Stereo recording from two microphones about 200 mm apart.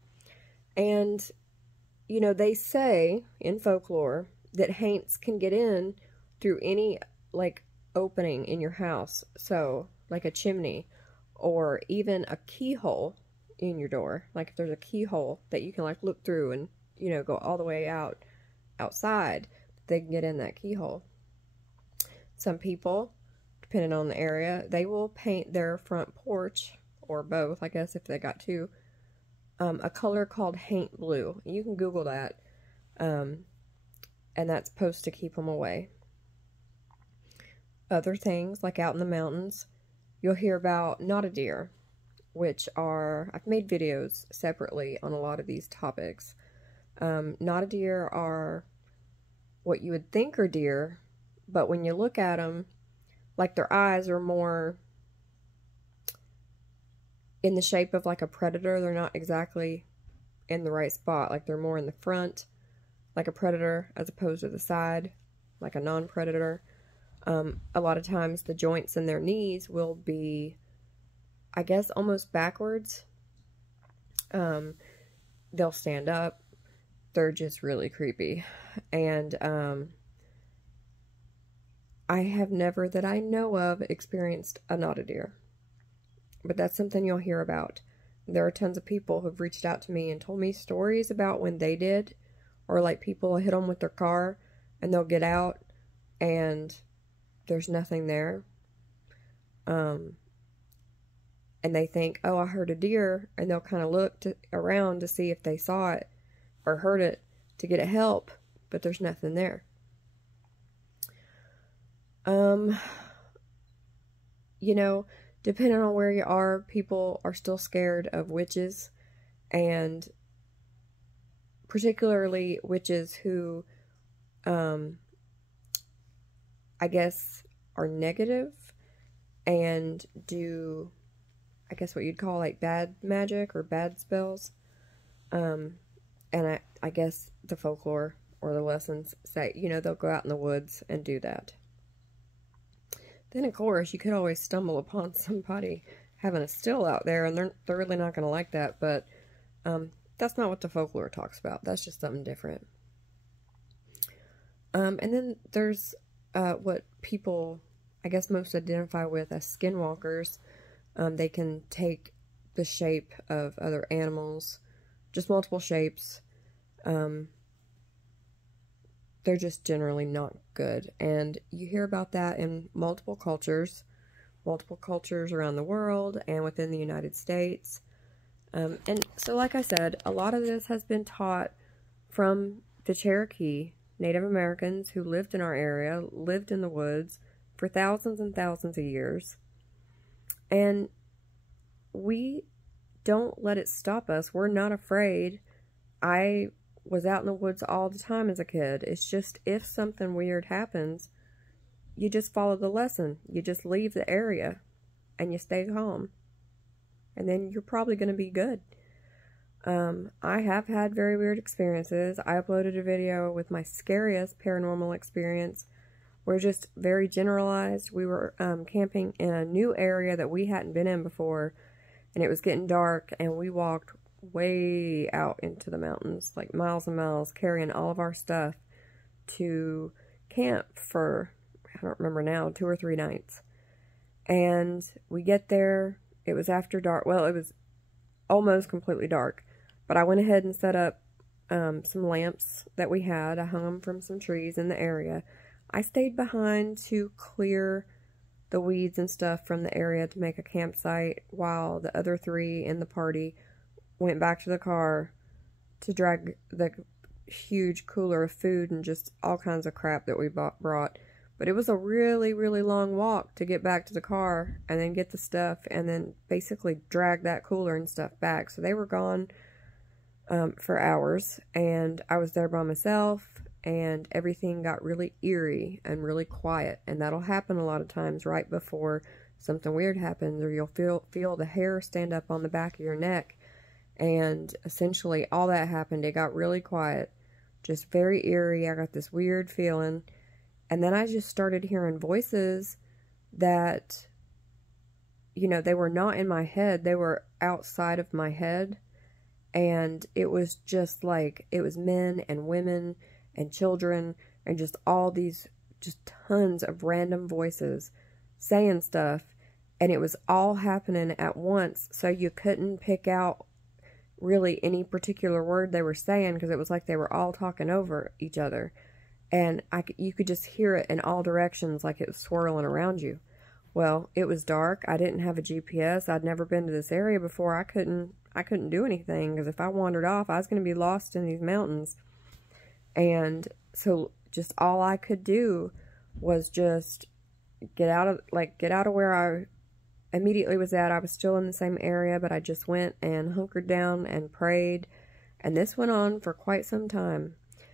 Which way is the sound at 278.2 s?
15° right (ahead or behind).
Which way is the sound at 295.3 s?
15° right (ahead or behind).